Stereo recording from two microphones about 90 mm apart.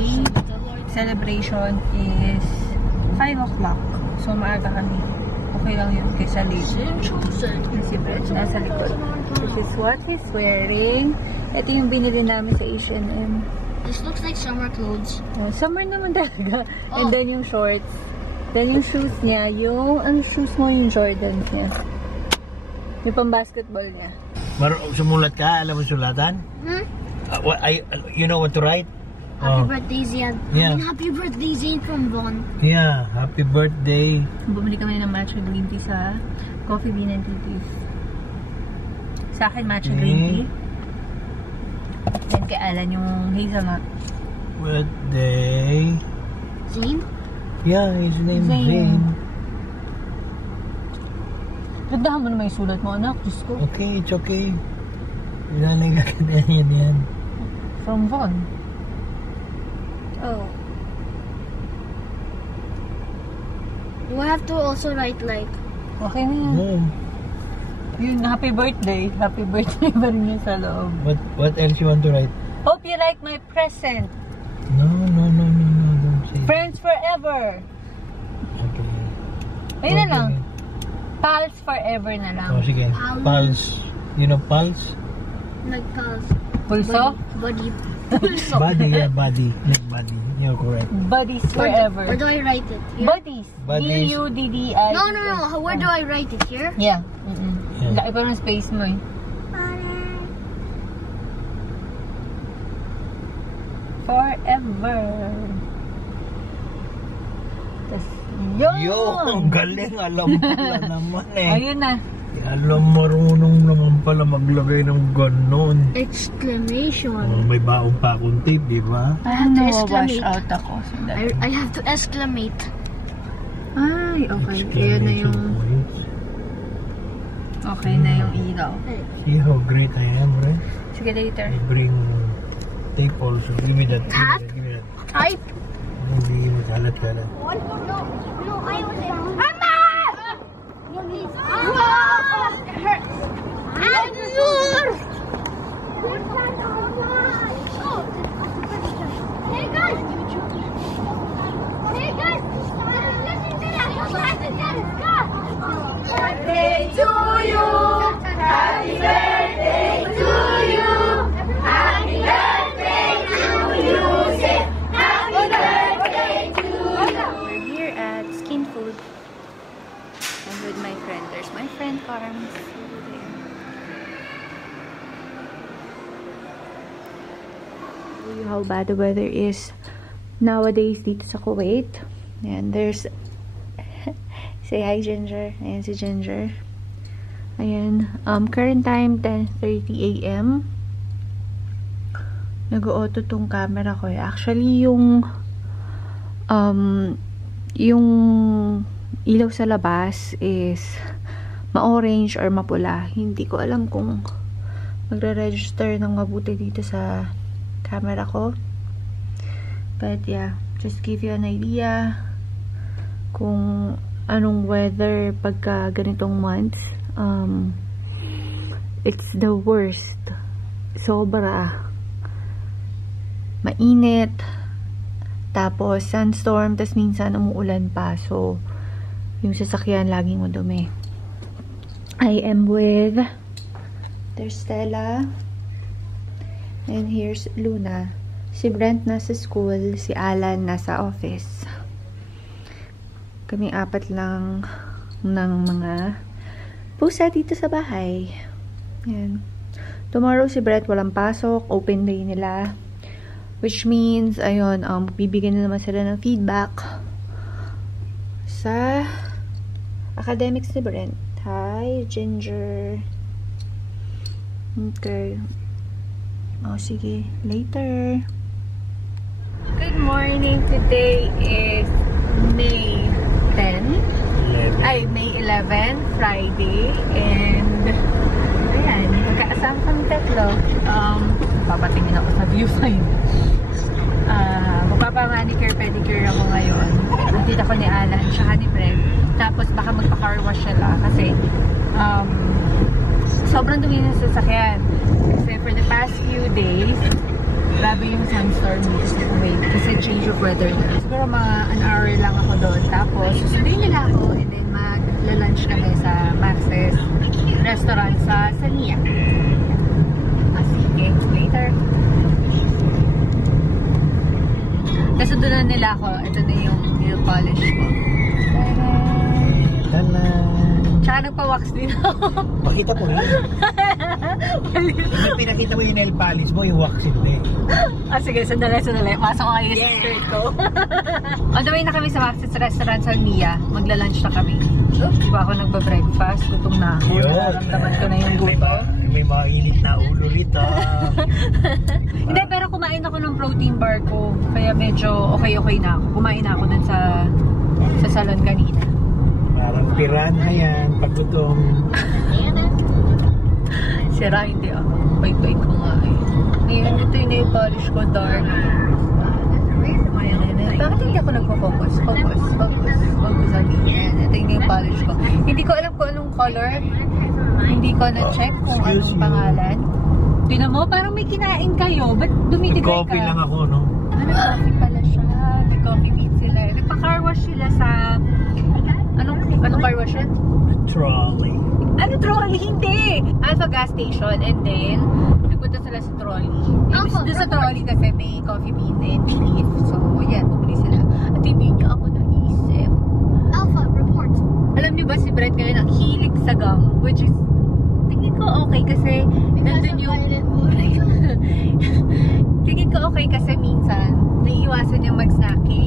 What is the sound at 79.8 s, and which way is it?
Speech, 20° right (ahead or behind).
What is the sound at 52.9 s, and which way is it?
A woman's voice, 20° right (ahead or behind).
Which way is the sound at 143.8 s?
15° left (ahead or behind).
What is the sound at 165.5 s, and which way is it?
Chatter, 20° right (ahead or behind).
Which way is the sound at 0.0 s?
20° left (ahead or behind).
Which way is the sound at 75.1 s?
20° left (ahead or behind).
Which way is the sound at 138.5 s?
20° left (ahead or behind).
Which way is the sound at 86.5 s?
20° right (ahead or behind).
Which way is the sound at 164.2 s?
15° right (ahead or behind).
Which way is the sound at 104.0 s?
25° right (ahead or behind).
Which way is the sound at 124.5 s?
25° left (ahead or behind).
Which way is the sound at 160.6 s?
15° left (ahead or behind).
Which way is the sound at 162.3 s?
15° right (ahead or behind).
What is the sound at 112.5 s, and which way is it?
A man's voice, 25° left (ahead or behind).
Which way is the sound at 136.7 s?
25° left (ahead or behind).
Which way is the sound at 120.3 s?
15° left (ahead or behind).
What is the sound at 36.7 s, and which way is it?
Speech, 25° right (ahead or behind).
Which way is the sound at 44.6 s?
20° left (ahead or behind).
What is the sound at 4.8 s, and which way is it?
Speech, 25° left (ahead or behind).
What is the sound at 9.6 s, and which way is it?
Speech, 35° right (ahead or behind).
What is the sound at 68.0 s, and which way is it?
A woman's voice, 20° right (ahead or behind).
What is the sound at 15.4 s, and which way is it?
A woman's voice, 45° right (ahead or behind).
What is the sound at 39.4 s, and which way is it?
Speech, 20° right (ahead or behind).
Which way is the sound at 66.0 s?
20° right (ahead or behind).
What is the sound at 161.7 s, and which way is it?
Child singing, 15° right (ahead or behind).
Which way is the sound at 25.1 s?
25° left (ahead or behind).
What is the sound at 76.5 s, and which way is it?
Speech, 20° right (ahead or behind).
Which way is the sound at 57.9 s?
30° right (ahead or behind).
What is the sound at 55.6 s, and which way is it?
Speech, 20° left (ahead or behind).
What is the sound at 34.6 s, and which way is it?
Speech, 20° right (ahead or behind).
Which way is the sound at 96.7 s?
20° right (ahead or behind).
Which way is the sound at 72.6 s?
20° right (ahead or behind).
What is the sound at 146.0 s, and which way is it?
Vehicle, 40° right (ahead or behind).